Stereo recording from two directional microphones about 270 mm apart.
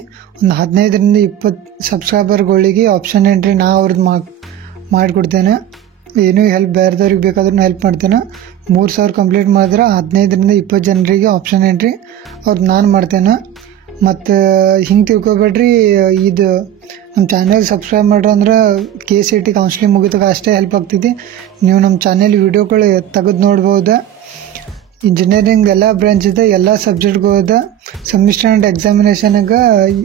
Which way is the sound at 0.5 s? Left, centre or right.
Right.